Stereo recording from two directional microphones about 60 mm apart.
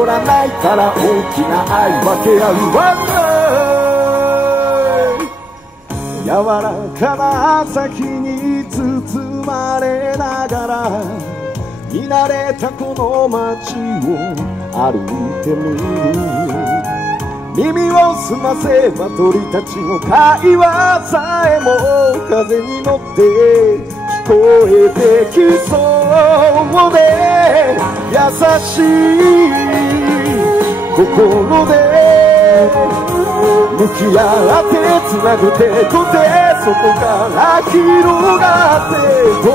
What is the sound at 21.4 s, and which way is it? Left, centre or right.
Music, centre.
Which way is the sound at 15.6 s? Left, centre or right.
Right.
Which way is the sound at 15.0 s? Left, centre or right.
Right.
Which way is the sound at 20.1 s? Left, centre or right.
Right.